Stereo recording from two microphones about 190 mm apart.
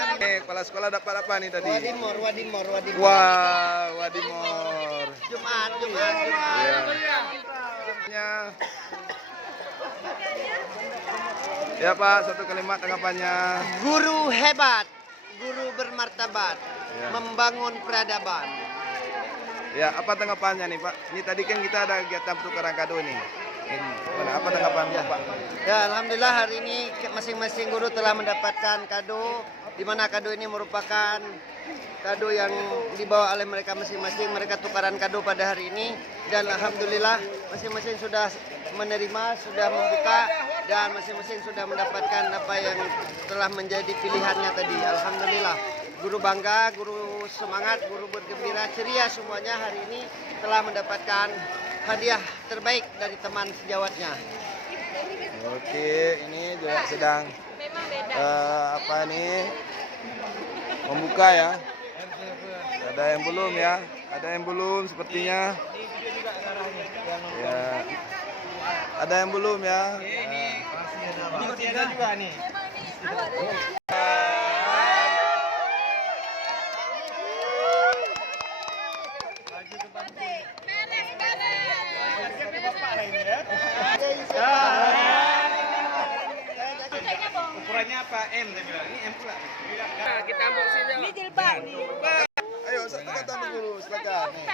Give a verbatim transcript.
Eh, kepala sekolah dapat apa nih tadi? Wadimor, Wadimor, Wadimor. Wah, Wadimor. Jumat, Jumat, Jumat. Ya. Ya Pak, satu kalimat tanggapannya. Guru hebat, guru bermartabat, ya. Membangun peradaban. Ya, apa tanggapannya nih Pak? Ini tadi kan kita ada kegiatan pertukaran kado nih. Ini, apa tanggapannya ya. Pak? Ya, alhamdulillah hari ini masing-masing guru telah mendapatkan kado, di mana kado ini merupakan kado yang dibawa oleh mereka masing-masing. Mereka tukaran kado pada hari ini dan alhamdulillah masing-masing sudah menerima, sudah membuka dan masing-masing sudah mendapatkan apa yang telah menjadi pilihannya tadi. Alhamdulillah. Guru bangga, guru semangat, guru bergembira, ceria semuanya hari ini telah mendapatkan hadiah terbaik dari teman sejawatnya. Oke, ini juga sedang uh, apa nih membuka ya. Ada yang belum ya, ada yang belum sepertinya. Ya. Ada yang belum ya. Ini masih ada juga nih. Ukurannya apa? M saya bilang. Ini M pula. Nah, kita unboxing. Ini jilbab nih. Ayo, satu kata dulu, silakan.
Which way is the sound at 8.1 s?
10° left (ahead or behind).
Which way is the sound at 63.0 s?
15° left (ahead or behind).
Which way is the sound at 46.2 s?
5° left (ahead or behind).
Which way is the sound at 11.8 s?
10° left (ahead or behind).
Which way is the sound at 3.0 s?
10° left (ahead or behind).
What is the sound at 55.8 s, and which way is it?
Speech, 15° left (ahead or behind).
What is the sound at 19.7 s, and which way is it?
Speech, 10° left (ahead or behind).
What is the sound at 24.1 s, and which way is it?
A man's voice, 10° left (ahead or behind).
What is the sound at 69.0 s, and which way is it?
Music, 20° left (ahead or behind).